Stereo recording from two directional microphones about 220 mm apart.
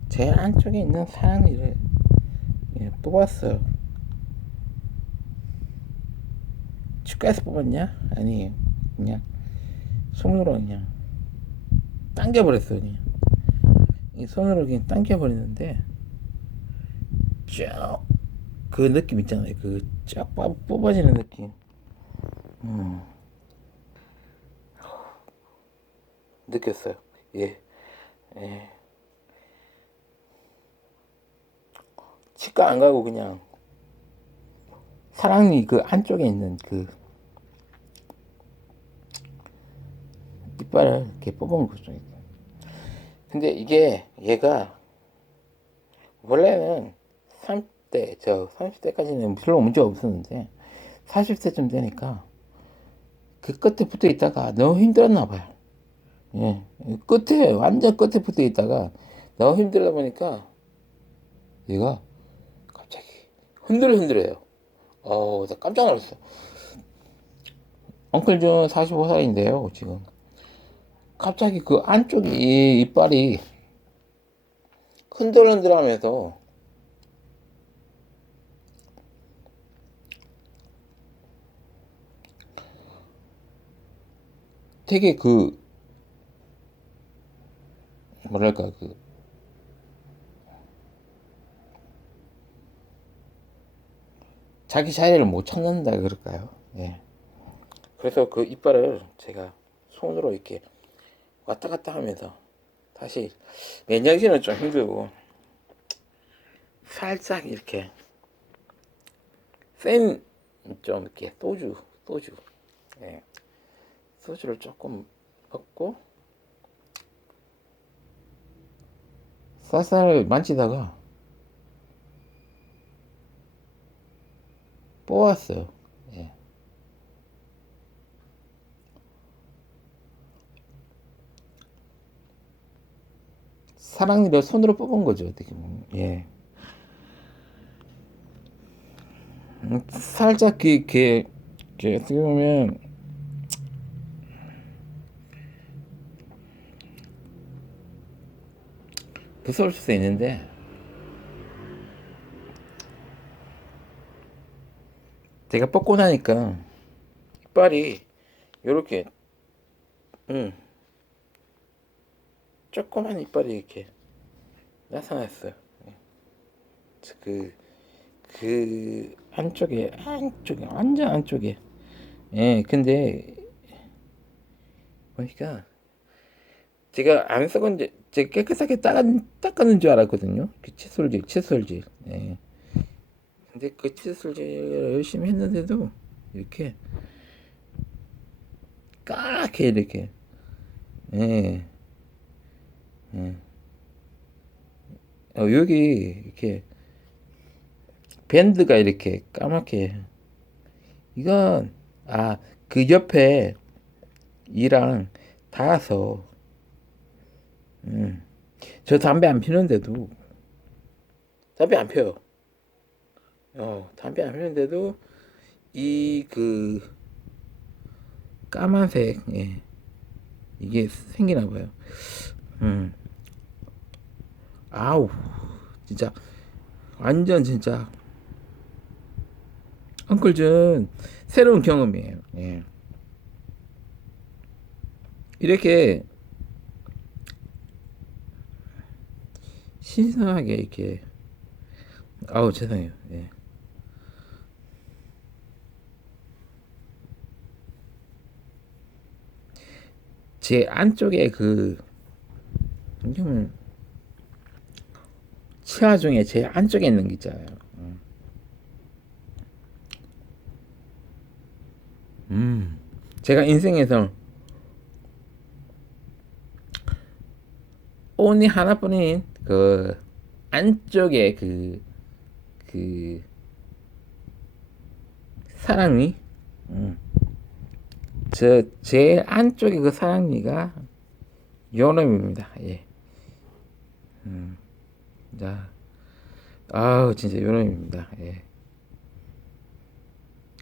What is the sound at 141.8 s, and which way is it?
Speech, 30° right (ahead or behind).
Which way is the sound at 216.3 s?
5° right (ahead or behind).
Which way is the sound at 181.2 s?
50° right (ahead or behind).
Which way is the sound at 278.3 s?
Centre (ahead or behind).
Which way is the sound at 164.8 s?
5° right (ahead or behind).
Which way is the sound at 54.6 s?
15° right (ahead or behind).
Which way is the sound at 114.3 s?
20° right (ahead or behind).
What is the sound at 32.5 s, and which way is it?
Speech, 15° right (ahead or behind).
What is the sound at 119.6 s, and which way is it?
Speech, 20° right (ahead or behind).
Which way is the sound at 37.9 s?
15° right (ahead or behind).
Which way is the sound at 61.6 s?
20° right (ahead or behind).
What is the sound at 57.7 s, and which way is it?
Speech, 20° right (ahead or behind).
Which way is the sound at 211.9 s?
50° right (ahead or behind).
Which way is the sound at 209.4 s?
5° right (ahead or behind).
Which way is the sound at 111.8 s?
20° right (ahead or behind).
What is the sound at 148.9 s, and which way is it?
Speech, 45° right (ahead or behind).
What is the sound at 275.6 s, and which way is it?
Speech, centre (ahead or behind).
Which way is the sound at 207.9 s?
50° right (ahead or behind).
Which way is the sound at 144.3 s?
40° right (ahead or behind).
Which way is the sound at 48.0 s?
40° right (ahead or behind).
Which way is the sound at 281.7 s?
5° right (ahead or behind).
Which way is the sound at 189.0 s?
5° right (ahead or behind).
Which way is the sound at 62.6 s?
20° right (ahead or behind).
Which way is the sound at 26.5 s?
10° right (ahead or behind).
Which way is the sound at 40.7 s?
15° right (ahead or behind).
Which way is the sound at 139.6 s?
15° right (ahead or behind).